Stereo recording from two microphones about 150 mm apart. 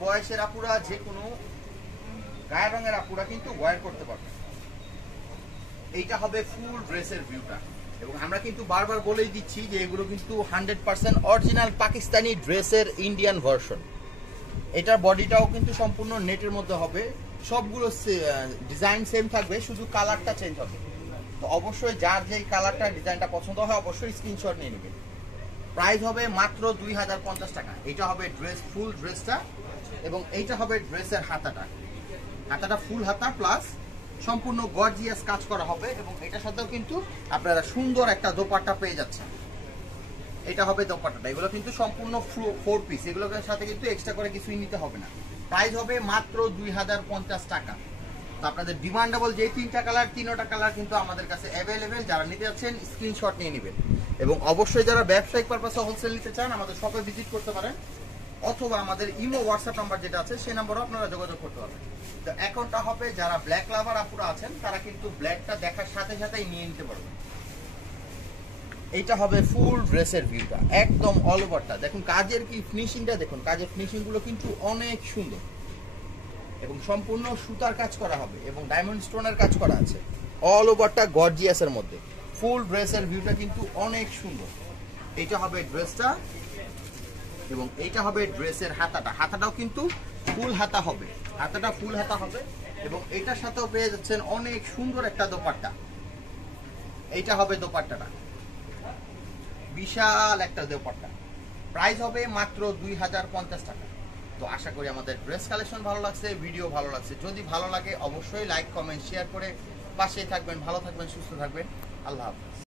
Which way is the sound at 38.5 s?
15° right (ahead or behind).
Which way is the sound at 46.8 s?
5° right (ahead or behind).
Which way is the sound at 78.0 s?
25° right (ahead or behind).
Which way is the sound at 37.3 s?
20° right (ahead or behind).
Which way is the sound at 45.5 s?
15° right (ahead or behind).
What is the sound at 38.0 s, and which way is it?
A man's voice, 30° right (ahead or behind).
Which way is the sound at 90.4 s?
10° right (ahead or behind).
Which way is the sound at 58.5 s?
15° right (ahead or behind).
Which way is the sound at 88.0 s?
15° right (ahead or behind).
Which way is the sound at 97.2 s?
20° right (ahead or behind).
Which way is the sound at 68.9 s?
15° right (ahead or behind).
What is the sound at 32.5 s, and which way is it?
A man's voice, 20° right (ahead or behind).